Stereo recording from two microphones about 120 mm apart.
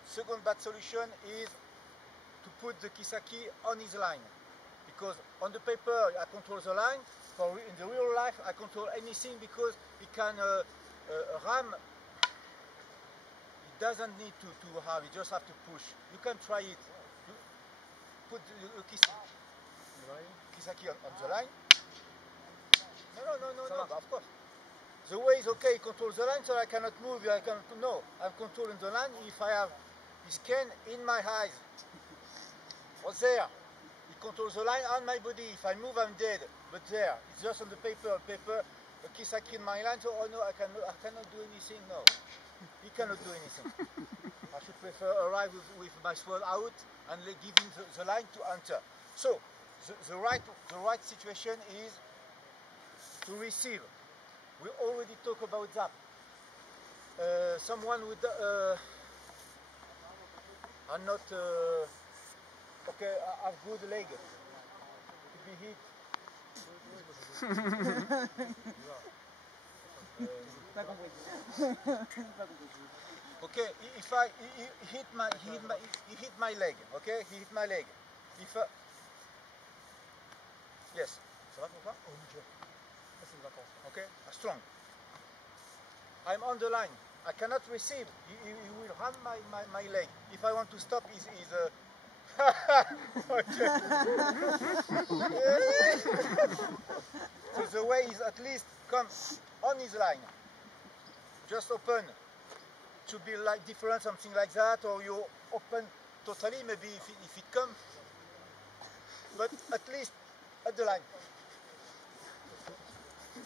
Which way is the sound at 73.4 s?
5° right (ahead or behind).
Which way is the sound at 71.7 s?
25° right (ahead or behind).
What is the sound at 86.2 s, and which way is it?
Speech, 10° right (ahead or behind).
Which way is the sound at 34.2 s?
10° right (ahead or behind).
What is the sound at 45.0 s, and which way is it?
Speech, 10° right (ahead or behind).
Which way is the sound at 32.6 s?
5° right (ahead or behind).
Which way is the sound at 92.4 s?
5° right (ahead or behind).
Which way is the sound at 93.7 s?
25° right (ahead or behind).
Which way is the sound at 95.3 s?
5° right (ahead or behind).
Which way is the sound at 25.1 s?
10° right (ahead or behind).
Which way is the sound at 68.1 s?
25° right (ahead or behind).